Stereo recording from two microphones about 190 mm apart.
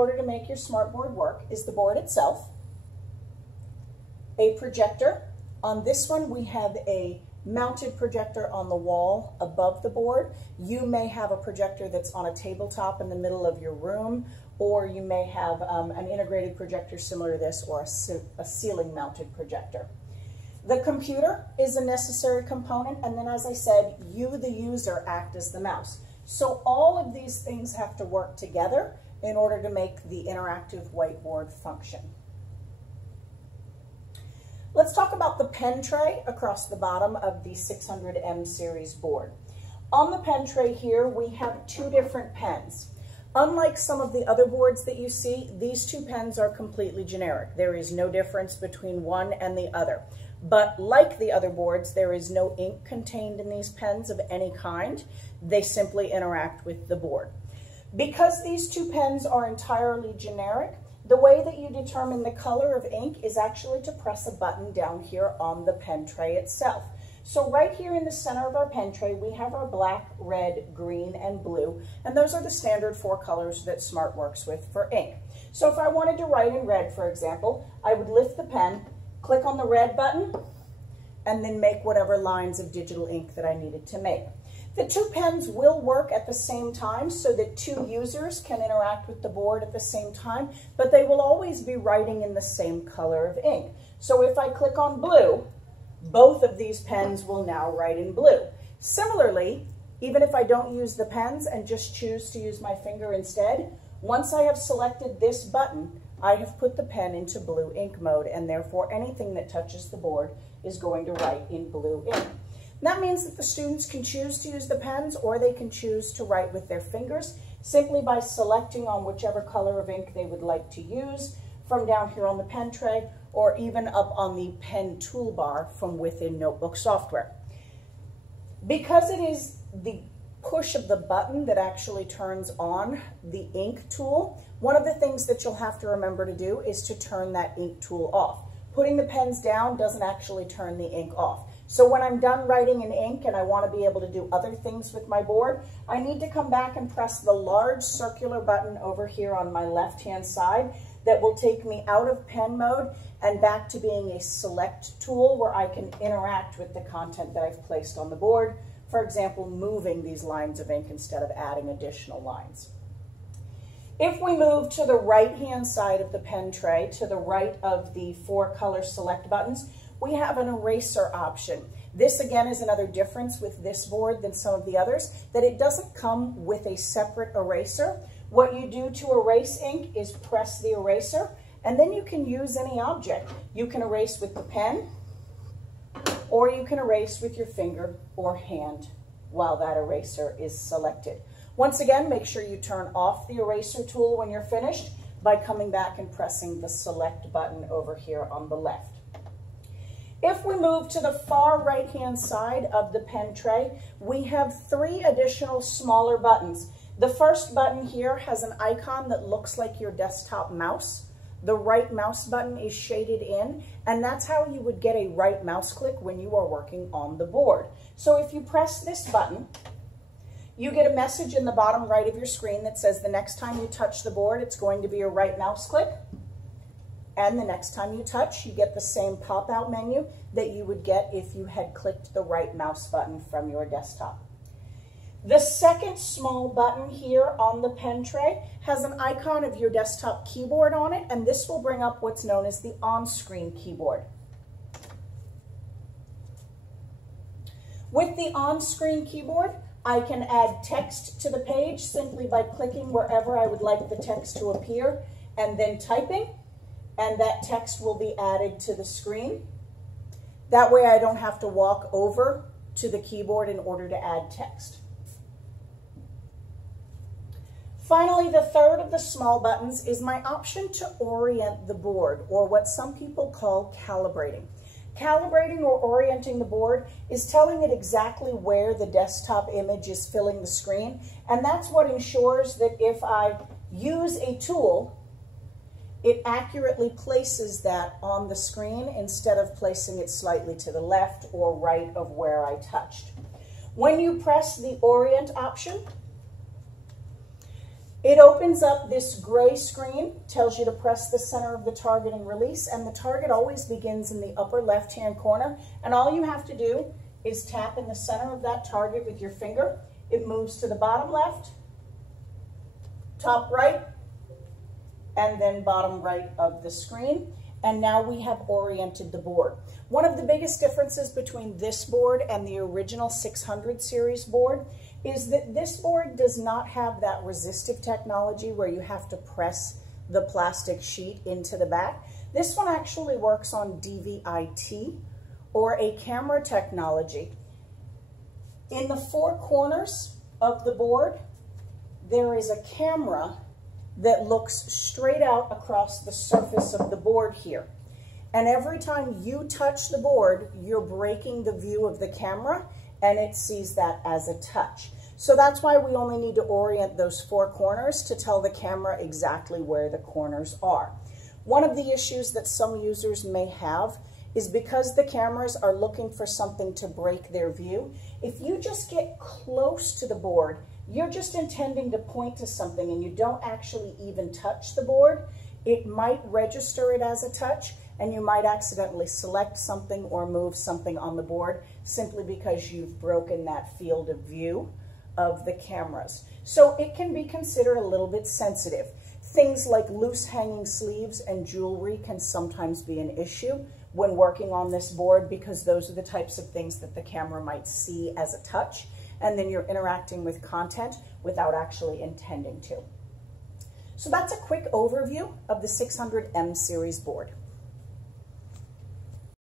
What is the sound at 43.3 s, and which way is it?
A woman's voice, 10° left (ahead or behind).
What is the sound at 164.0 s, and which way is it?
A woman's voice, 5° left (ahead or behind).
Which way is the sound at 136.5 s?
15° left (ahead or behind).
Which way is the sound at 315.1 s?
15° right (ahead or behind).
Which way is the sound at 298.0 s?
5° right (ahead or behind).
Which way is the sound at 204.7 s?
10° left (ahead or behind).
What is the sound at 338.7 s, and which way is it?
A woman's voice, 20° left (ahead or behind).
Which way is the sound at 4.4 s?
15° left (ahead or behind).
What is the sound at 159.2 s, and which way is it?
A woman's voice, 10° left (ahead or behind).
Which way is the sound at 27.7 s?
15° left (ahead or behind).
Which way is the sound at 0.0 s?
15° left (ahead or behind).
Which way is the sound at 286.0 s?
5° left (ahead or behind).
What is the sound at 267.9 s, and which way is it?
A woman's voice, 5° left (ahead or behind).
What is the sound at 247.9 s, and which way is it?
A woman's voice, 10° left (ahead or behind).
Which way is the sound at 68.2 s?
5° left (ahead or behind).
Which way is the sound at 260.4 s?
15° left (ahead or behind).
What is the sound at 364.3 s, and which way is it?
A woman's voice, 15° left (ahead or behind).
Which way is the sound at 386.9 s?
5° left (ahead or behind).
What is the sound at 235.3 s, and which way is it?
A woman's voice, centre (ahead or behind).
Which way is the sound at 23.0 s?
10° left (ahead or behind).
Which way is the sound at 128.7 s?
5° left (ahead or behind).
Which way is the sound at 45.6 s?
5° left (ahead or behind).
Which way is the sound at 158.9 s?
10° left (ahead or behind).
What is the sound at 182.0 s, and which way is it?
A woman's voice, 10° left (ahead or behind).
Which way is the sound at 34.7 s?
15° left (ahead or behind).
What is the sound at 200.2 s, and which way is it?
A woman's voice, 5° left (ahead or behind).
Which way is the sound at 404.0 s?
10° left (ahead or behind).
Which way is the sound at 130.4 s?
10° left (ahead or behind).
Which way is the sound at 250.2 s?
5° left (ahead or behind).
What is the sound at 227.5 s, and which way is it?
A woman's voice, 15° left (ahead or behind).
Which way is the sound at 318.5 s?
20° right (ahead or behind).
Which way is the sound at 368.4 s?
5° left (ahead or behind).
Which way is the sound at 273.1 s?
15° left (ahead or behind).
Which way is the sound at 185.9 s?
Centre (ahead or behind).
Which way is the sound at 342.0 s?
15° left (ahead or behind).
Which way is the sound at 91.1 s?
10° left (ahead or behind).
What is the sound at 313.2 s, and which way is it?
A woman's voice, 5° right (ahead or behind).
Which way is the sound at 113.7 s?
10° left (ahead or behind).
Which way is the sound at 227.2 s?
10° left (ahead or behind).